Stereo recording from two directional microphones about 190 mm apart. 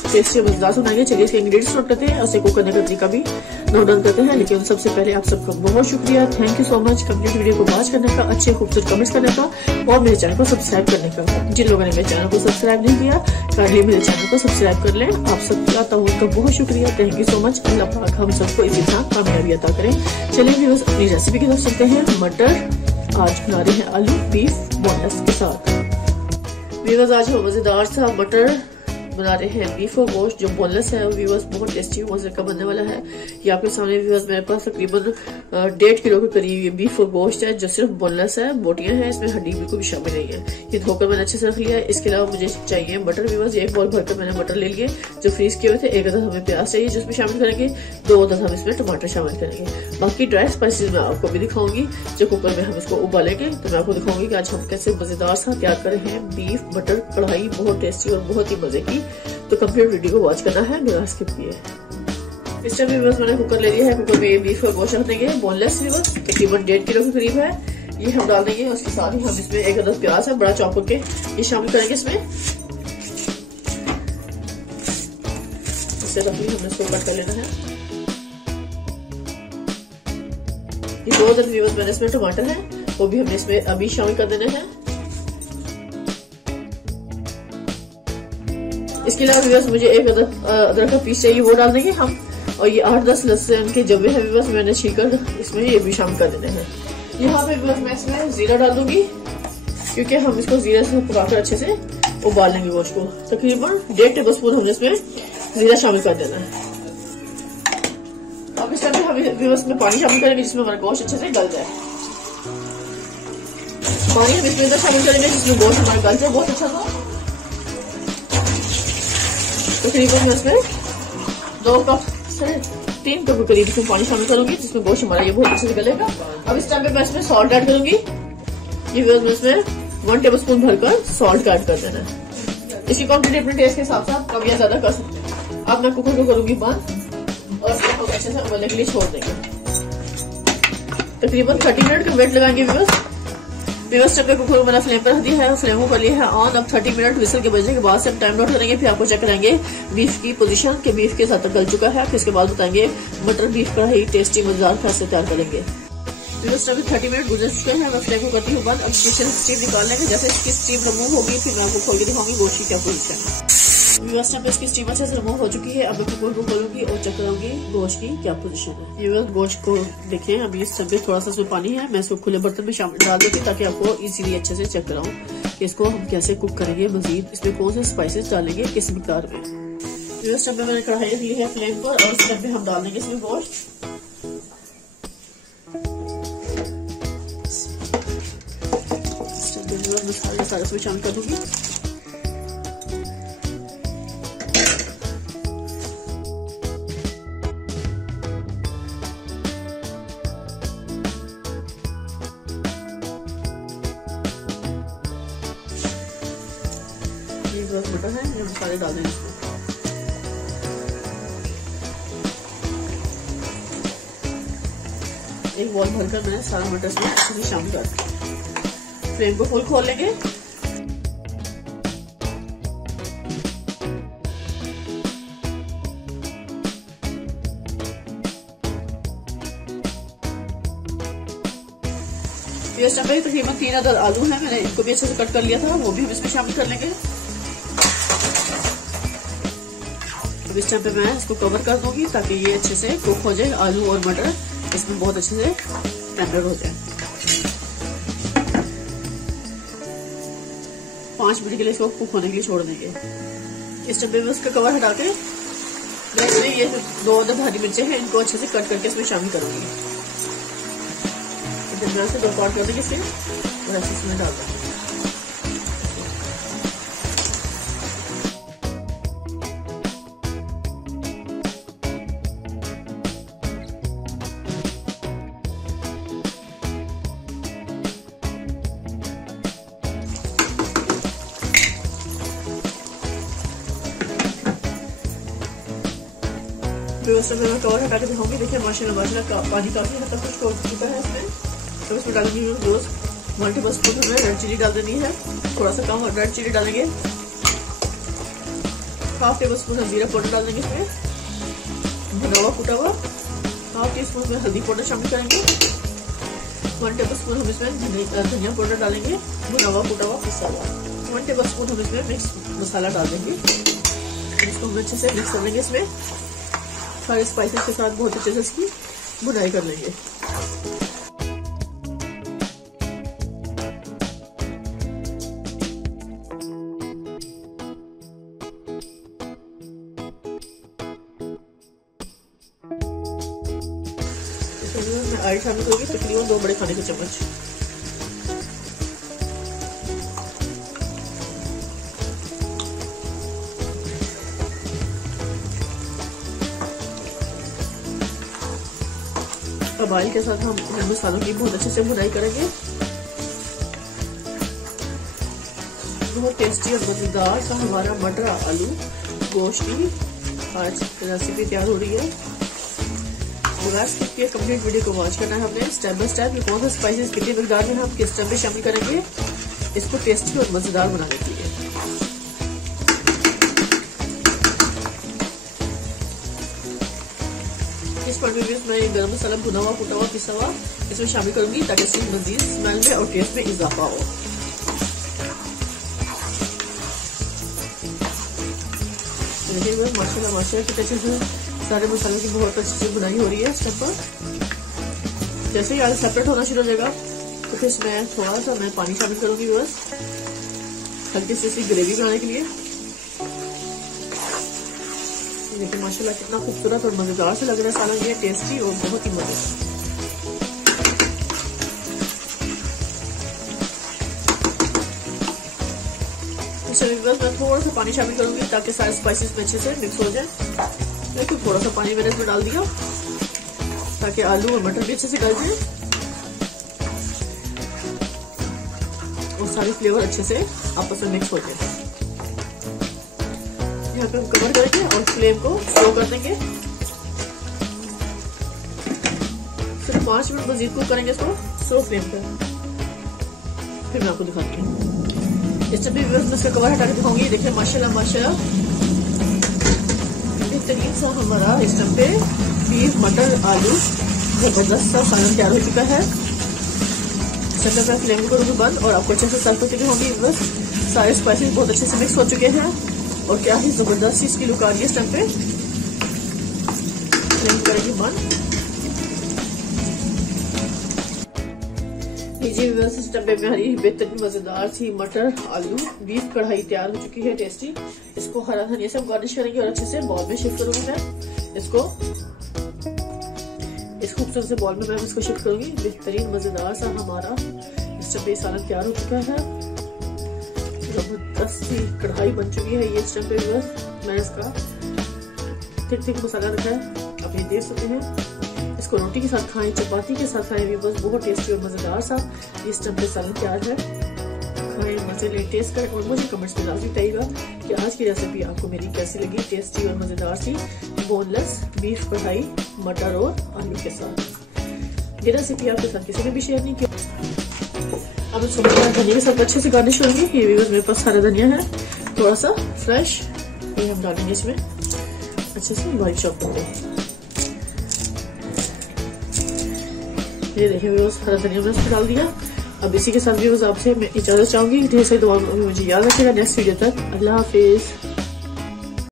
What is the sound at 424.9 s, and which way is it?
Speech, 55° left (ahead or behind).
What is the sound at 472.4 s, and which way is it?
Speech, centre (ahead or behind).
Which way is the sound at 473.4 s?
55° left (ahead or behind).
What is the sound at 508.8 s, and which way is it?
Speech, centre (ahead or behind).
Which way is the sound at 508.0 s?
55° left (ahead or behind).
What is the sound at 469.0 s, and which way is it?
Music, centre (ahead or behind).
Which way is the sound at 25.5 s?
Centre (ahead or behind).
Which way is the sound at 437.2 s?
Centre (ahead or behind).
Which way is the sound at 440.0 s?
55° left (ahead or behind).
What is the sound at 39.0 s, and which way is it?
Speech, centre (ahead or behind).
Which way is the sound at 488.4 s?
Centre (ahead or behind).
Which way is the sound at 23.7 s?
Centre (ahead or behind).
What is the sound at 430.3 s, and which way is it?
Speech, 55° left (ahead or behind).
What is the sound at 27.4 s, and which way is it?
Speech, 50° left (ahead or behind).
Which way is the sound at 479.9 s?
Centre (ahead or behind).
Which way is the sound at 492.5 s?
Centre (ahead or behind).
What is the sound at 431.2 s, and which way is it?
Speech, centre (ahead or behind).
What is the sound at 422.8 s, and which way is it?
Music, centre (ahead or behind).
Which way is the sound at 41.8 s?
Centre (ahead or behind).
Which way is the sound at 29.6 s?
Centre (ahead or behind).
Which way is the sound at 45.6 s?
50° left (ahead or behind).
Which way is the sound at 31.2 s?
Centre (ahead or behind).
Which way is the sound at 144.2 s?
55° left (ahead or behind).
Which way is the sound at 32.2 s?
50° left (ahead or behind).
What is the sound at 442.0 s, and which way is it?
Music, centre (ahead or behind).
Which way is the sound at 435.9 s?
Centre (ahead or behind).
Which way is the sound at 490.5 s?
Centre (ahead or behind).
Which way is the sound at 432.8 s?
Centre (ahead or behind).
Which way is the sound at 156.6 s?
60° left (ahead or behind).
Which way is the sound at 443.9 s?
Centre (ahead or behind).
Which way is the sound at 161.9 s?
15° left (ahead or behind).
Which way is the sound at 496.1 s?
Centre (ahead or behind).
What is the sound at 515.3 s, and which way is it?
Music, 55° left (ahead or behind).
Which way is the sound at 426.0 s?
Centre (ahead or behind).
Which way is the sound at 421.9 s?
60° left (ahead or behind).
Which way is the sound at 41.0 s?
55° left (ahead or behind).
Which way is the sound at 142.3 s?
50° left (ahead or behind).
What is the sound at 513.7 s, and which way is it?
Music, centre (ahead or behind).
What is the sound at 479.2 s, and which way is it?
A woman's voice, 55° left (ahead or behind).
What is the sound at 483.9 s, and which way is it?
Speech, centre (ahead or behind).